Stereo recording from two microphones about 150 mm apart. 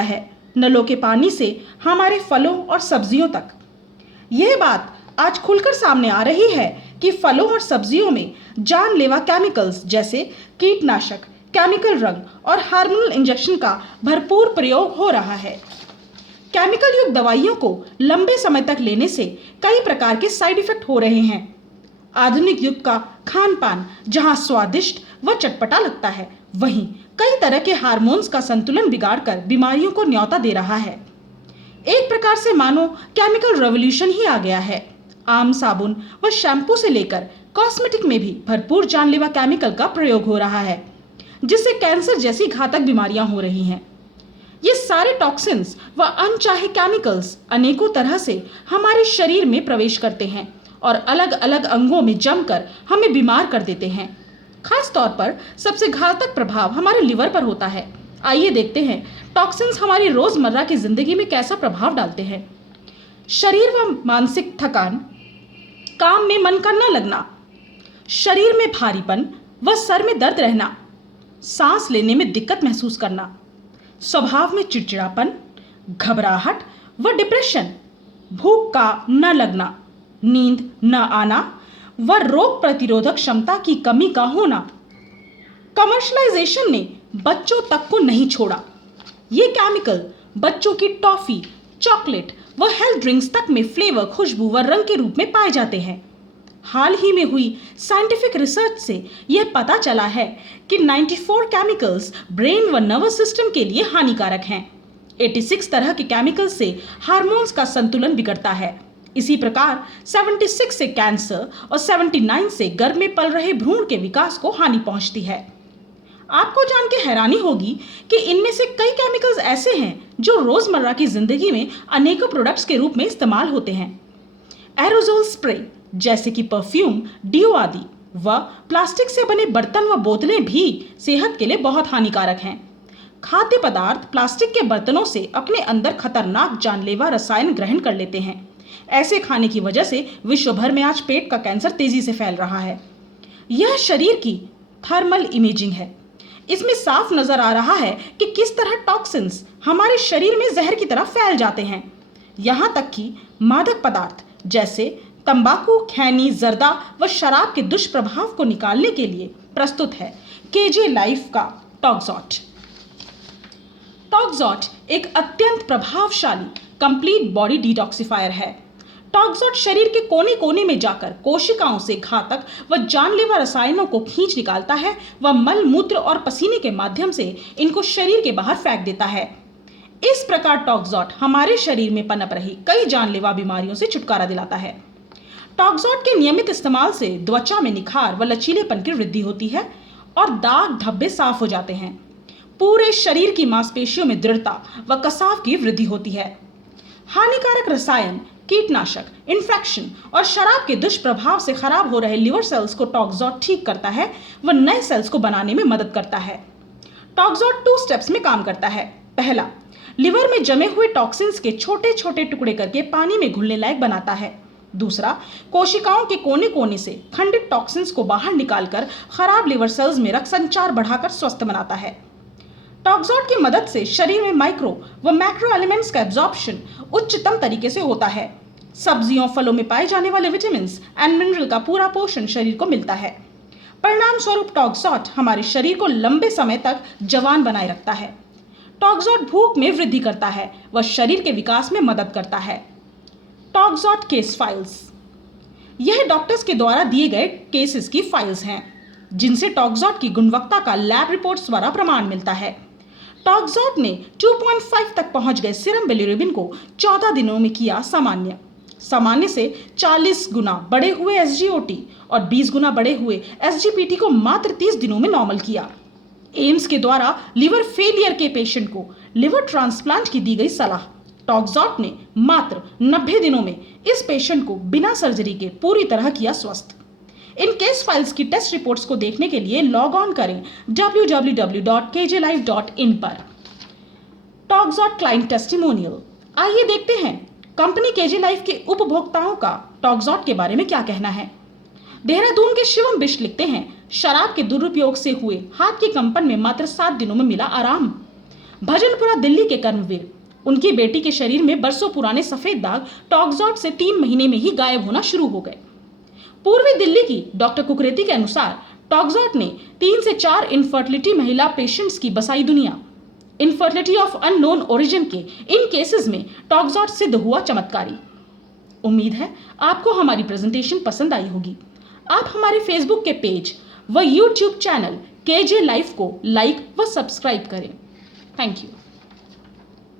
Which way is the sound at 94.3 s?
40° right (ahead or behind).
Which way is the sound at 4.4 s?
50° right (ahead or behind).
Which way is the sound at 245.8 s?
40° right (ahead or behind).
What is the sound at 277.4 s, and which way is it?
Speech, 40° right (ahead or behind).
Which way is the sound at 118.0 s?
40° right (ahead or behind).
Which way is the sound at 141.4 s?
45° right (ahead or behind).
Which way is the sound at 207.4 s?
45° right (ahead or behind).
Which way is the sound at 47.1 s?
40° right (ahead or behind).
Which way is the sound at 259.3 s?
45° right (ahead or behind).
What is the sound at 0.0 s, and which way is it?
A woman's voice, 45° right (ahead or behind).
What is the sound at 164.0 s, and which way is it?
A woman's voice, 45° right (ahead or behind).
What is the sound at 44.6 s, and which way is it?
A woman's voice, 45° right (ahead or behind).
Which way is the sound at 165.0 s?
45° right (ahead or behind).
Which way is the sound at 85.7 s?
45° right (ahead or behind).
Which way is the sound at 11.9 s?
40° right (ahead or behind).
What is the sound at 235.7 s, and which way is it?
A woman's voice, 40° right (ahead or behind).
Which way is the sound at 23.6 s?
45° right (ahead or behind).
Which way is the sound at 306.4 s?
45° right (ahead or behind).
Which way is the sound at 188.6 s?
45° right (ahead or behind).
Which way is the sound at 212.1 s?
45° right (ahead or behind).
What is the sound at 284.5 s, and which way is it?
A woman's voice, 50° right (ahead or behind).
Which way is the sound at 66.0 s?
45° right (ahead or behind).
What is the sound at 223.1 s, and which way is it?
A woman's voice, 40° right (ahead or behind).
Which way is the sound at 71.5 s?
45° right (ahead or behind).